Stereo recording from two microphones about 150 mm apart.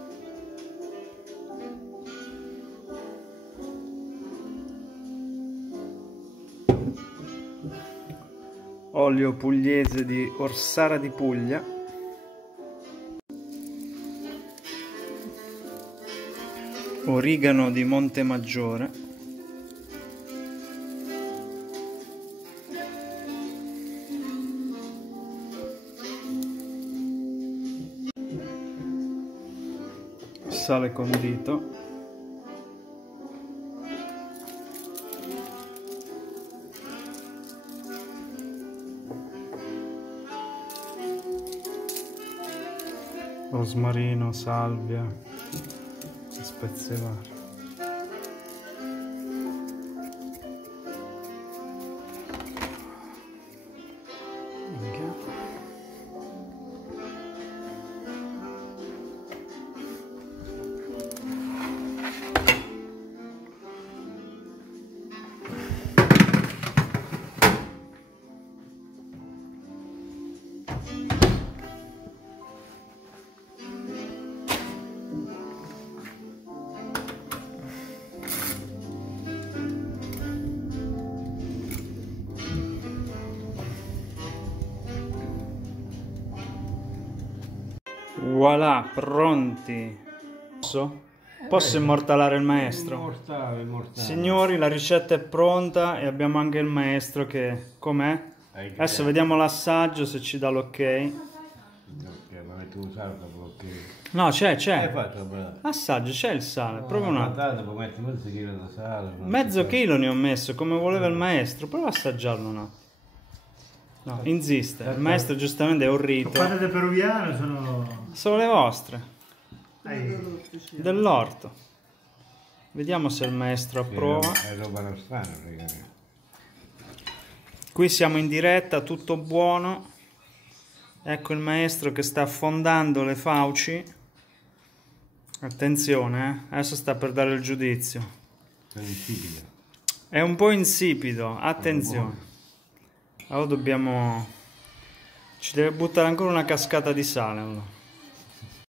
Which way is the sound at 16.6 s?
Centre (ahead or behind).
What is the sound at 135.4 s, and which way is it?
Speech, centre (ahead or behind).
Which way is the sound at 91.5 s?
5° right (ahead or behind).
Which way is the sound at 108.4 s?
20° right (ahead or behind).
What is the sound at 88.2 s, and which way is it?
Speech, 5° right (ahead or behind).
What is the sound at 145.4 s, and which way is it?
Speech, centre (ahead or behind).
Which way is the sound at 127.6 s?
Centre (ahead or behind).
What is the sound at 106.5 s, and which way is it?
Speech, centre (ahead or behind).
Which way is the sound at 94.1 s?
5° left (ahead or behind).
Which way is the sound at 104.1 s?
Centre (ahead or behind).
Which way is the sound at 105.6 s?
Centre (ahead or behind).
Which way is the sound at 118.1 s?
Centre (ahead or behind).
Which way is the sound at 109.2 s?
Centre (ahead or behind).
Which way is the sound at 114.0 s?
Centre (ahead or behind).